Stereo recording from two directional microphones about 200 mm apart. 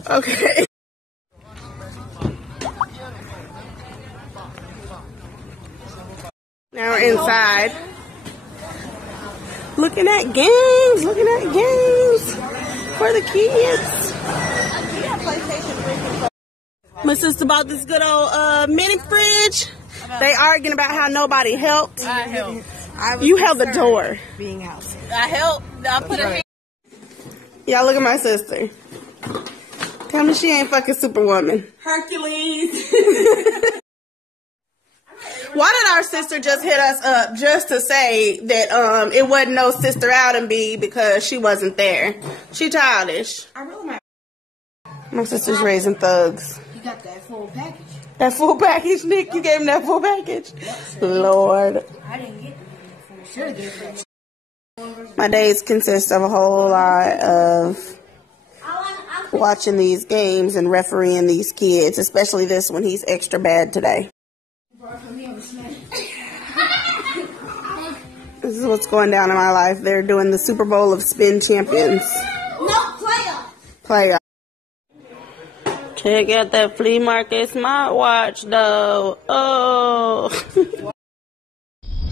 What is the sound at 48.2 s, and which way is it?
A woman's voice, centre (ahead or behind).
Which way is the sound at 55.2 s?
10° left (ahead or behind).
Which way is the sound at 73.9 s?
15° left (ahead or behind).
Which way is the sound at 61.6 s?
15° left (ahead or behind).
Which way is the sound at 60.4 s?
Centre (ahead or behind).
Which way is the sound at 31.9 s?
10° right (ahead or behind).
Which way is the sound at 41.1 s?
Centre (ahead or behind).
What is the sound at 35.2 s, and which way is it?
Speech, centre (ahead or behind).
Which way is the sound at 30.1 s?
15° left (ahead or behind).